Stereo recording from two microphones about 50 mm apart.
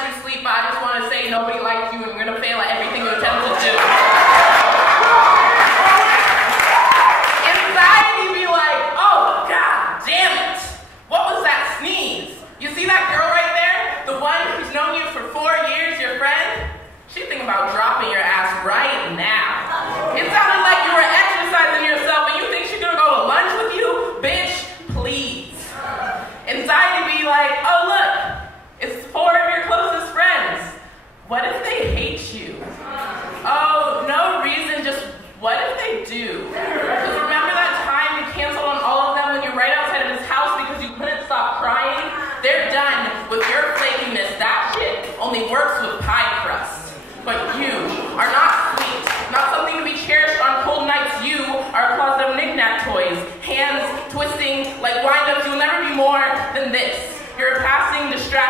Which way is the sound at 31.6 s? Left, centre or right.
Left.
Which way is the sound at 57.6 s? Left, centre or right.
Left.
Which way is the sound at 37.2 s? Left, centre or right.
Left.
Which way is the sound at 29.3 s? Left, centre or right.
Left.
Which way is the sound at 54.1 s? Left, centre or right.
Left.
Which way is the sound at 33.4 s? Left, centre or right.
Left.